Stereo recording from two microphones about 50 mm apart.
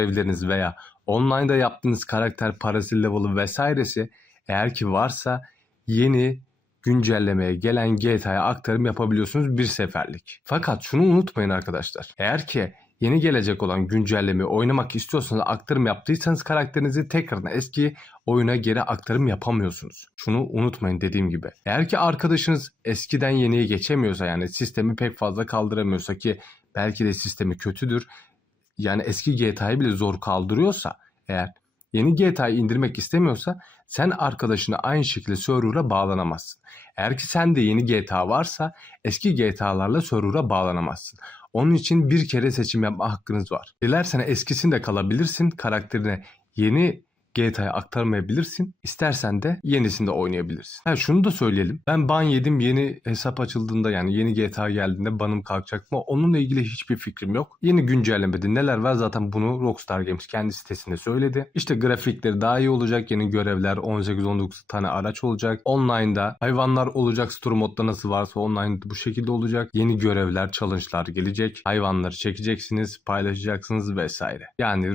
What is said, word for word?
görevleriniz veya online'da yaptığınız karakter parası level'ı vesairesi eğer ki varsa yeni güncellemeye gelen G T A'ya aktarım yapabiliyorsunuz bir seferlik. Fakat şunu unutmayın arkadaşlar. Eğer ki yeni gelecek olan güncellemeyi oynamak istiyorsanız aktarım yaptıysanız karakterinizi tekrardan eski oyuna geri aktarım yapamıyorsunuz. Şunu unutmayın dediğim gibi. Eğer ki arkadaşınız eskiden yeniye geçemiyorsa, yani sistemi pek fazla kaldıramıyorsa, ki belki de sistemi kötüdür, yani eski G T A'yı bile zor kaldırıyorsa, eğer yeni G T A'yı indirmek istemiyorsa sen arkadaşına aynı şekilde server'a bağlanamazsın. Eğer ki sende yeni G T A varsa eski G T A'larla server'a bağlanamazsın. Onun için bir kere seçim yapma hakkınız var. Dilersen eskisinde kalabilirsin, karakterine yeni G T A'ya aktarmayabilirsin. İstersen de yenisinde oynayabilirsin. Ha, şunu da söyleyelim. Ben ban yedim, yeni hesap açıldığında, yani yeni G T A geldiğinde banım kalkacak mı? Onunla ilgili hiçbir fikrim yok. Yeni güncellemede neler var zaten bunu Rockstar Games kendi sitesinde söyledi. İşte grafikleri daha iyi olacak, yeni görevler, on sekiz on dokuz tane araç olacak. Online'da hayvanlar olacak, story modda nasıl varsa online'da bu şekilde olacak. Yeni görevler, challenge'lar gelecek. Hayvanları çekeceksiniz, paylaşacaksınız vesaire. Yani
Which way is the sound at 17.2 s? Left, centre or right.
Left.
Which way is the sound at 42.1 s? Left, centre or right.
Left.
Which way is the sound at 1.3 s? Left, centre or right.
Left.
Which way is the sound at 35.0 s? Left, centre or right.
Centre.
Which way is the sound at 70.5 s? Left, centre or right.
Left.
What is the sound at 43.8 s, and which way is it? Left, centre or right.
Speech, left.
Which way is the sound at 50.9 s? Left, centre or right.
Left.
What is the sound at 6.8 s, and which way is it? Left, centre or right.
Speech, left.